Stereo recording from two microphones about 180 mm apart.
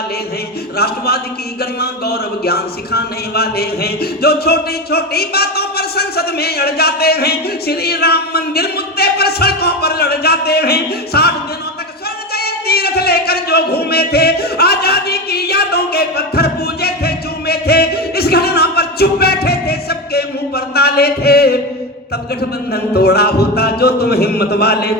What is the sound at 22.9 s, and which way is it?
Speech, 60° left (ahead or behind).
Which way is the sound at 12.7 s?
60° left (ahead or behind).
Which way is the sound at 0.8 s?
60° left (ahead or behind).